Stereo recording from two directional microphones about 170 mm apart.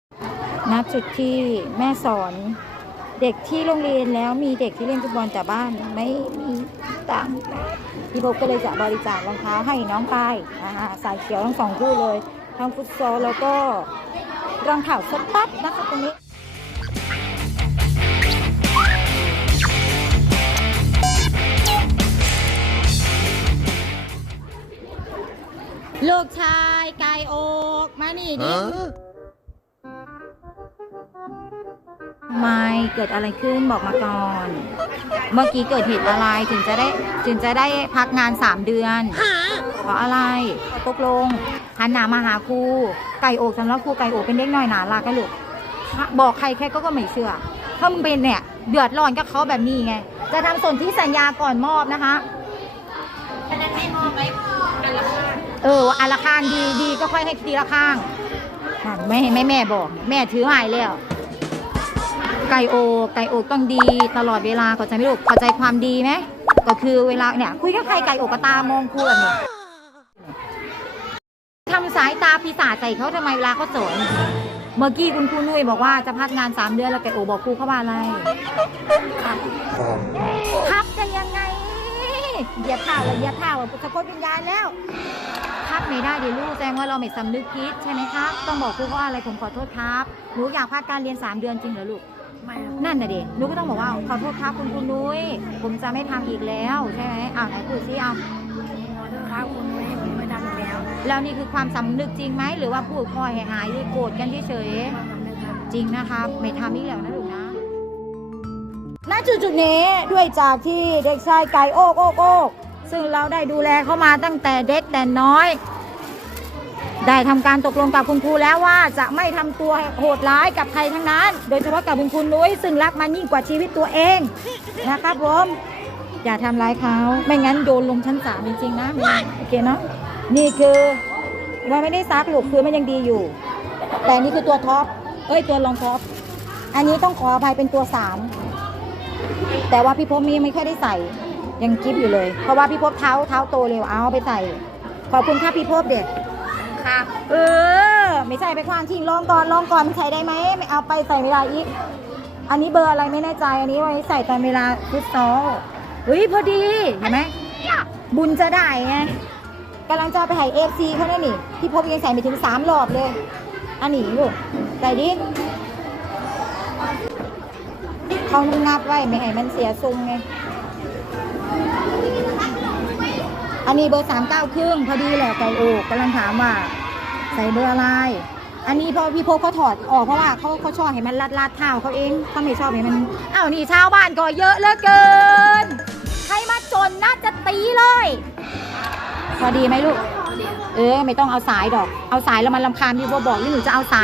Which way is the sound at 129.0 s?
Centre (ahead or behind).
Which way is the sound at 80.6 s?
10° right (ahead or behind).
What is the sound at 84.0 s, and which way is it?
A woman's voice, 20° right (ahead or behind).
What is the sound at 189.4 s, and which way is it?
A woman's voice, centre (ahead or behind).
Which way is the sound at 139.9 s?
35° right (ahead or behind).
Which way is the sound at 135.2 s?
35° right (ahead or behind).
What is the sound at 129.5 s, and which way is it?
A child's voice, 5° right (ahead or behind).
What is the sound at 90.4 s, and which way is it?
A woman's voice, 15° right (ahead or behind).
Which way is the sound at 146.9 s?
5° right (ahead or behind).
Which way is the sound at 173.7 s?
20° right (ahead or behind).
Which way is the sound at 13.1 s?
10° right (ahead or behind).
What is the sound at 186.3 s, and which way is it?
Music, centre (ahead or behind).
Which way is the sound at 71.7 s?
Centre (ahead or behind).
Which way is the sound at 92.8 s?
10° right (ahead or behind).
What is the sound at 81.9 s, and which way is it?
Speech, 10° right (ahead or behind).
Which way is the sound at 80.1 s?
Centre (ahead or behind).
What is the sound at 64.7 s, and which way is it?
Speech, centre (ahead or behind).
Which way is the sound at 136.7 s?
20° right (ahead or behind).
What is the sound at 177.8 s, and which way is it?
A woman's voice, 20° right (ahead or behind).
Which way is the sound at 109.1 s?
20° right (ahead or behind).